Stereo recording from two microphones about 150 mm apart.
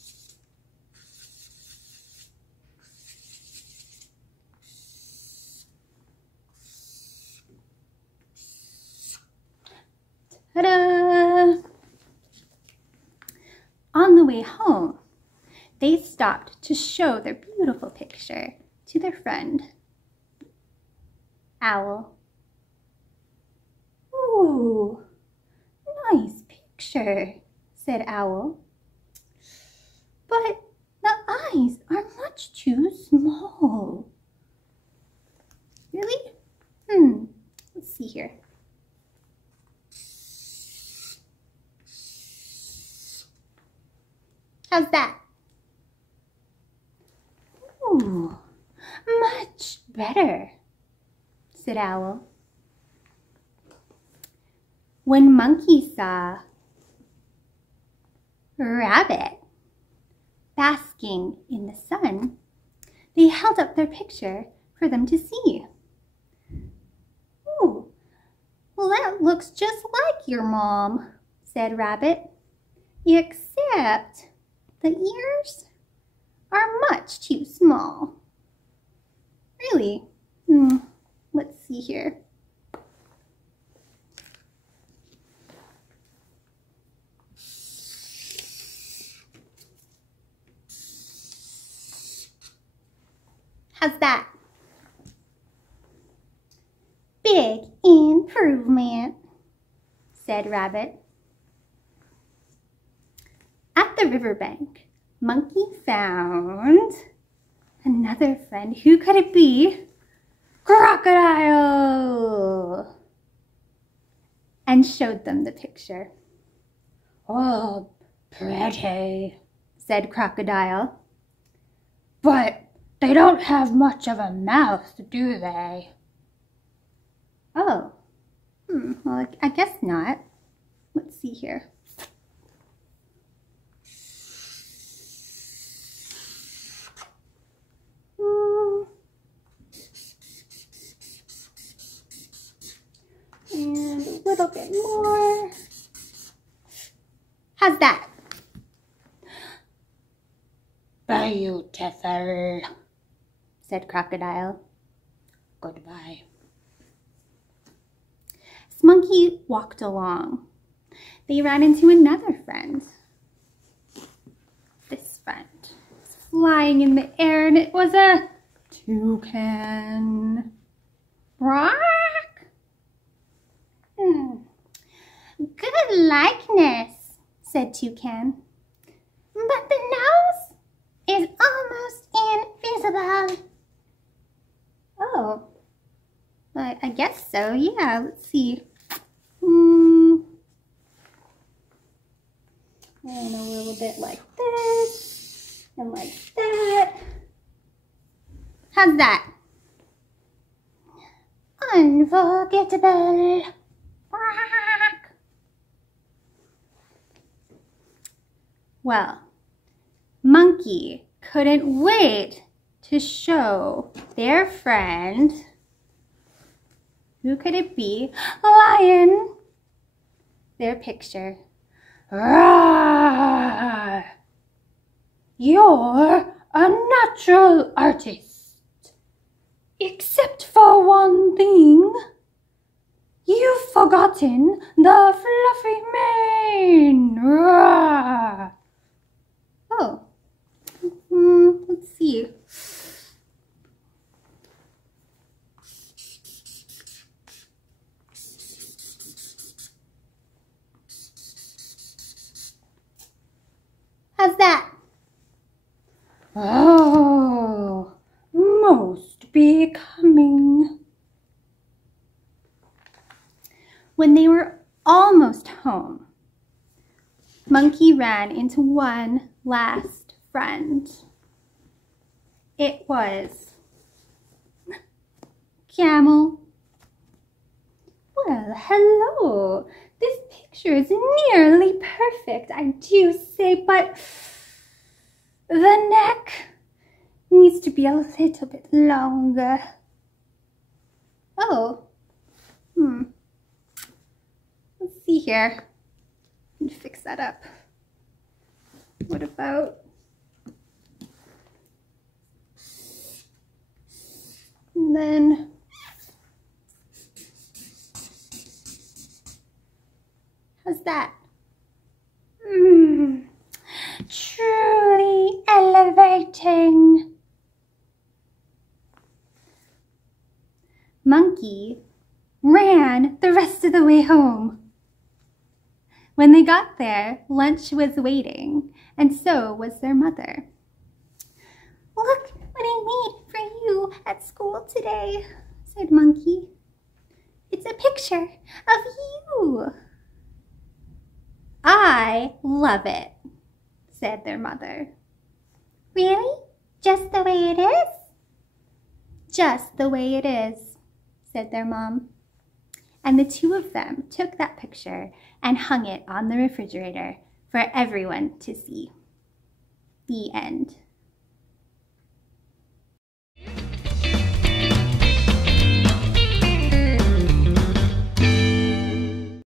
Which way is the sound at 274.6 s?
10° left (ahead or behind).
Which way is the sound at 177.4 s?
Centre (ahead or behind).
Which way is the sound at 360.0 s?
5° left (ahead or behind).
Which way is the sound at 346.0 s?
Centre (ahead or behind).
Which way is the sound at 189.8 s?
5° right (ahead or behind).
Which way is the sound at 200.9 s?
5° left (ahead or behind).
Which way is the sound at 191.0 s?
10° right (ahead or behind).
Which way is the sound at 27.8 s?
Centre (ahead or behind).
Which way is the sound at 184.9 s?
5° right (ahead or behind).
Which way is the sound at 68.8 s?
Centre (ahead or behind).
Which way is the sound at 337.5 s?
Centre (ahead or behind).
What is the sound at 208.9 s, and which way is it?
A woman's voice, 10° left (ahead or behind).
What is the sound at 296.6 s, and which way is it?
Speech, centre (ahead or behind).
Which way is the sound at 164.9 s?
10° left (ahead or behind).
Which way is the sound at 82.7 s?
Centre (ahead or behind).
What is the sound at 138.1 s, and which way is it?
Busy signal, centre (ahead or behind).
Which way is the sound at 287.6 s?
10° left (ahead or behind).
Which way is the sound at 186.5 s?
Centre (ahead or behind).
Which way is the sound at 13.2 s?
10° left (ahead or behind).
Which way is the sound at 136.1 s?
10° right (ahead or behind).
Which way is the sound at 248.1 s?
15° right (ahead or behind).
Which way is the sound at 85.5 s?
5° right (ahead or behind).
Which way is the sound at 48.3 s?
5° left (ahead or behind).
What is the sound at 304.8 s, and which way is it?
Humming, 5° right (ahead or behind).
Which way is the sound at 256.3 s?
Centre (ahead or behind).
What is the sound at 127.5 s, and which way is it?
A woman's voice, centre (ahead or behind).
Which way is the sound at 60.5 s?
5° left (ahead or behind).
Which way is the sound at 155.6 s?
Centre (ahead or behind).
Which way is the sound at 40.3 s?
20° right (ahead or behind).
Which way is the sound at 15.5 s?
5° left (ahead or behind).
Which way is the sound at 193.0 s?
15° right (ahead or behind).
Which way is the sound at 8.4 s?
10° right (ahead or behind).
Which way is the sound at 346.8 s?
5° left (ahead or behind).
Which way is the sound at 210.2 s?
5° left (ahead or behind).